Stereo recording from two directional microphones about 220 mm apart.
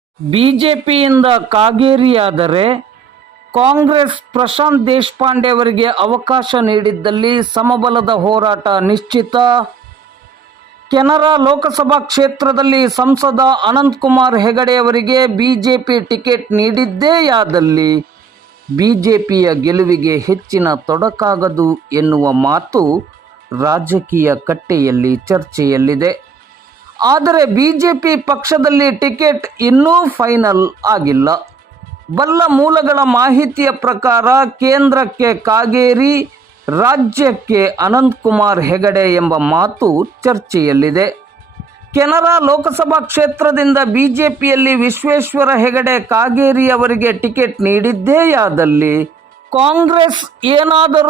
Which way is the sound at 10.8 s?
20° right (ahead or behind).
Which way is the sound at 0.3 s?
25° right (ahead or behind).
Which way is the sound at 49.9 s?
20° right (ahead or behind).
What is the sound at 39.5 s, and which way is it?
Speech, 15° right (ahead or behind).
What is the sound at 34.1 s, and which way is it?
Speech, 10° right (ahead or behind).